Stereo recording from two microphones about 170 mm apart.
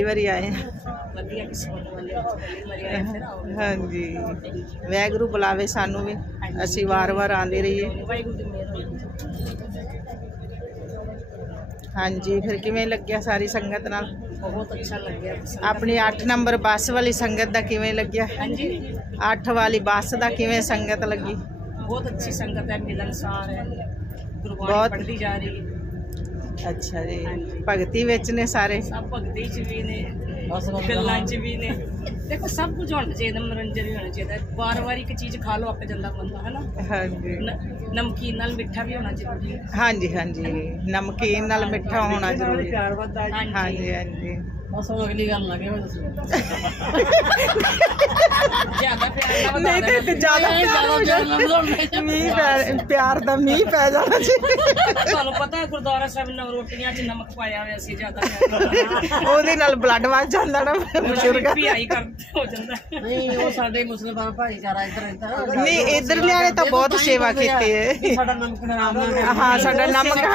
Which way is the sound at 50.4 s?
30° right (ahead or behind).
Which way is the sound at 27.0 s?
5° right (ahead or behind).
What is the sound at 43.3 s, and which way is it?
A man's voice, 5° left (ahead or behind).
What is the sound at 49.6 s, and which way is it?
Speech, 5° right (ahead or behind).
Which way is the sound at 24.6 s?
5° right (ahead or behind).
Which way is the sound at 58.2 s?
5° right (ahead or behind).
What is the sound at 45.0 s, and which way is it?
Speech, 40° right (ahead or behind).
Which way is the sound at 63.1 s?
25° right (ahead or behind).